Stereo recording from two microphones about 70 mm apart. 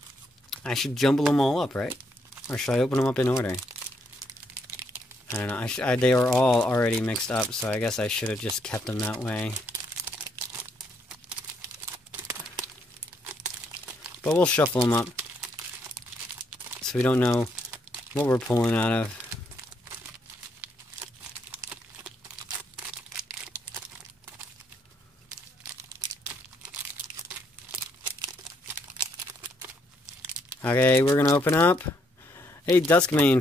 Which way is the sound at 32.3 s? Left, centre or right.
Left.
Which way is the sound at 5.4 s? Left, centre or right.
Left.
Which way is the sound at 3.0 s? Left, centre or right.
Left.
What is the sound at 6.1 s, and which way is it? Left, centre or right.
Speech, left.